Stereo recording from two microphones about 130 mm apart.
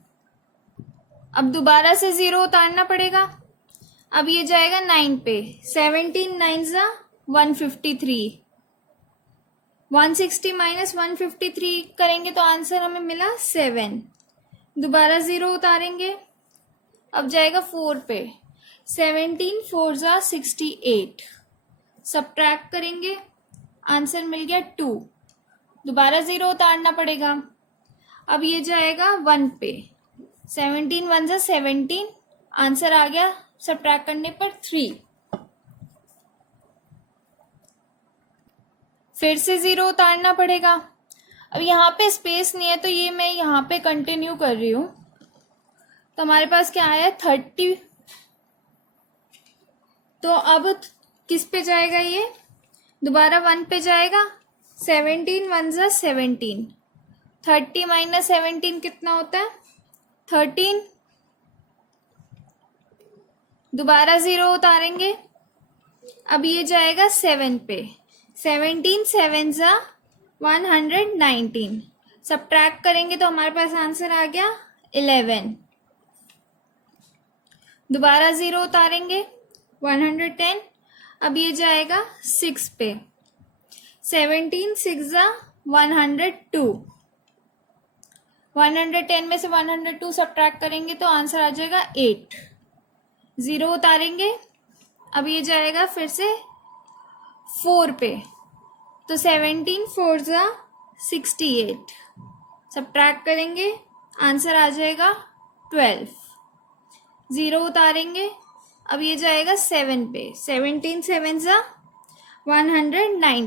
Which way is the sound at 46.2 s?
70° left (ahead or behind).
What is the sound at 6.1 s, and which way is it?
A woman's voice, 65° left (ahead or behind).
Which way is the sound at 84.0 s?
75° left (ahead or behind).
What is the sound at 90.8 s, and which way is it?
A woman's voice, 60° left (ahead or behind).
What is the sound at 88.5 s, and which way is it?
A woman's voice, 65° left (ahead or behind).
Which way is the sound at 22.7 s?
65° left (ahead or behind).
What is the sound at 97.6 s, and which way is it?
A woman's voice, 90° left.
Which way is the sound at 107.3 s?
65° left (ahead or behind).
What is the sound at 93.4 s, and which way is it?
A woman's voice, 65° left (ahead or behind).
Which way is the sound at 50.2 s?
65° left (ahead or behind).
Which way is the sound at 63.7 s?
80° left.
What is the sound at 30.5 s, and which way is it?
Speech, 65° left (ahead or behind).